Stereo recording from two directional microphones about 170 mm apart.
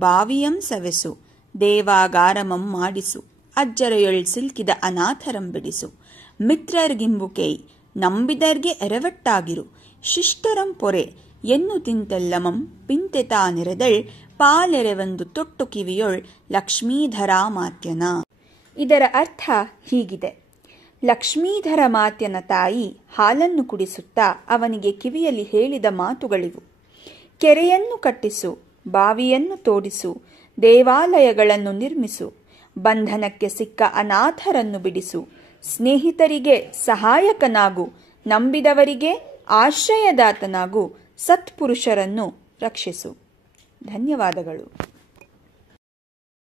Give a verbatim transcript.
ಬಾವಿಯಂ ಸವೆಸು, ದೇವಾಗಾರಮಂ ಮಾಡಿಸು, ಅಜ್ಜರಯೊಳ್ ಸಿಲ್ಕಿದ ಅನಾಥರಂ ಬಿಡಿಸು, ಮಿತ್ರರ್ಗಿಂಬುಕೈ ನಂಬಿದರ್ಗೆ ಎರವಟ್ಟಾಗಿರು, ಶಿಷ್ಟರಂ ಪೊರೆ ಎನ್ನು ತಿಂತೆಲ್ಲಮಂ ಪಿಂತೆತಾ ನೆರೆದಳ್, ಪಾಲೆರೆವಂದು ತೊಟ್ಟು ಕಿವಿಯೊಳ್ ಲಕ್ಷ್ಮೀಧರ ಮಾತ್ಯನ. ಇದರ ಅರ್ಥ ಹೀಗಿದೆ: ಲಕ್ಷ್ಮೀಧರ ಮಾತ್ಯನ ತಾಯಿ ಹಾಲನ್ನು ಕುಡಿಸುತ್ತಾ ಅವನಿಗೆ ಕಿವಿಯಲ್ಲಿ ಹೇಳಿದ ಮಾತುಗಳಿವು. ಕೆರೆಯನ್ನು ಕಟ್ಟಿಸು, ಬಾವಿಯನ್ನು ತೋಡಿಸು, ದೇವಾಲಯಗಳನ್ನು ನಿರ್ಮಿಸು, ಬಂಧನಕ್ಕೆ ಸಿಕ್ಕ ಅನಾಥರನ್ನು ಬಿಡಿಸು, ಸ್ನೇಹಿತರಿಗೆ ಸಹಾಯಕನಾಗು, ನಂಬಿದವರಿಗೆ ಆಶ್ರಯದಾತನಾಗು, ಸತ್ಪುರುಷರನ್ನು ರಕ್ಷಿಸು. ಧನ್ಯವಾದಗಳು.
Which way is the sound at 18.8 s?
20° left (ahead or behind).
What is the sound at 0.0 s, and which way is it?
A woman's voice, 5° left (ahead or behind).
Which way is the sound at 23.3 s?
20° left (ahead or behind).